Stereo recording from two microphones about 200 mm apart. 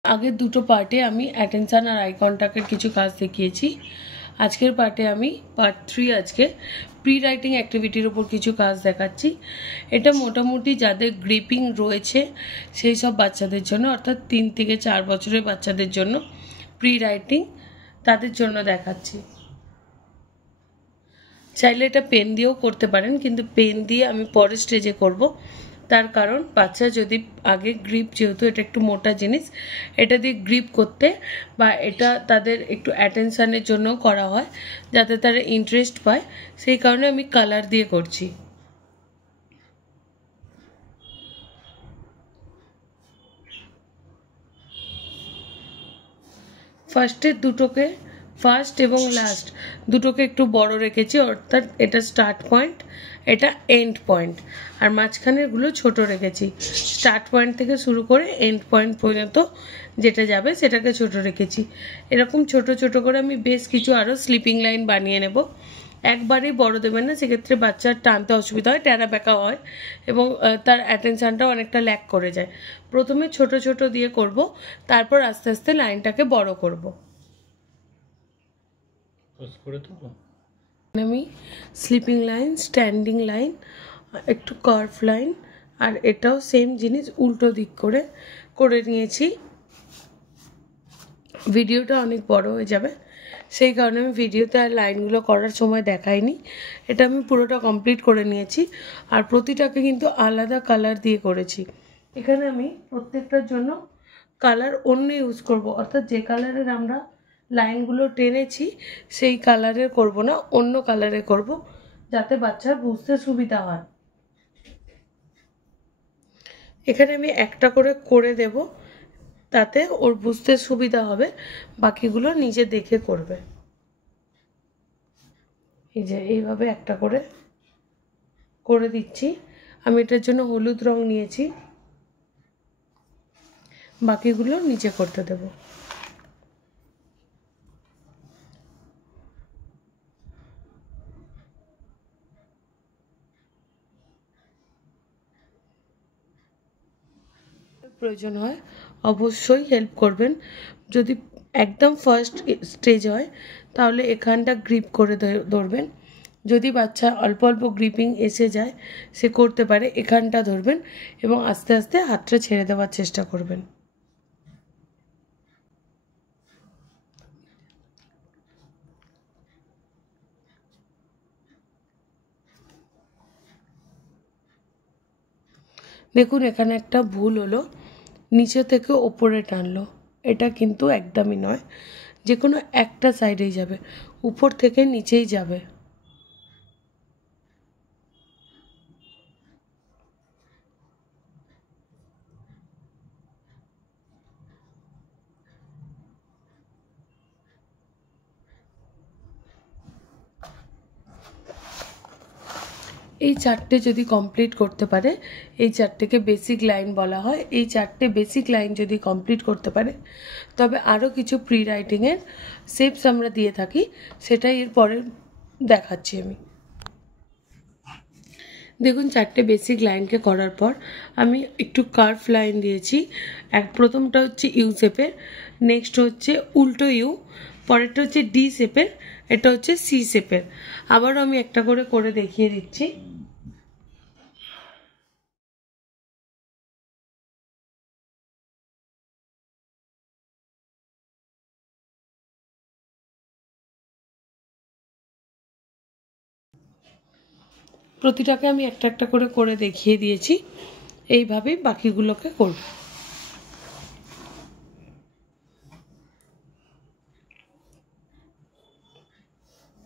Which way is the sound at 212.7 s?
45° left (ahead or behind).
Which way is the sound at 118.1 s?
50° left (ahead or behind).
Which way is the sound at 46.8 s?
65° left (ahead or behind).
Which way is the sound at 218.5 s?
60° left (ahead or behind).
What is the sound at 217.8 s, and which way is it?
Dog, centre (ahead or behind).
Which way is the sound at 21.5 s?
65° left (ahead or behind).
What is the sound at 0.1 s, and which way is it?
Speech, 55° left (ahead or behind).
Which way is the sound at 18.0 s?
70° left (ahead or behind).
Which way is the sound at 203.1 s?
55° left (ahead or behind).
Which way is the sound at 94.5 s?
55° left (ahead or behind).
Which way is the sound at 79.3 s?
10° left (ahead or behind).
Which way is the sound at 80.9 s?
55° left (ahead or behind).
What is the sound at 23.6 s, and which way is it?
Speech, 60° left (ahead or behind).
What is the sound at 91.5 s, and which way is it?
A woman's voice, 55° left (ahead or behind).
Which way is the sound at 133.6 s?
55° left (ahead or behind).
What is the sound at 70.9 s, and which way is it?
A woman's voice, 60° left (ahead or behind).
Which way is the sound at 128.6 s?
55° left (ahead or behind).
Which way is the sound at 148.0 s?
45° left (ahead or behind).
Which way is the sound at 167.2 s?
50° left (ahead or behind).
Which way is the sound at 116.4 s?
55° left (ahead or behind).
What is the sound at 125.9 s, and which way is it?
A woman's voice, 50° left (ahead or behind).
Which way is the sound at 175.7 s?
55° left (ahead or behind).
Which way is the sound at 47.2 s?
65° left (ahead or behind).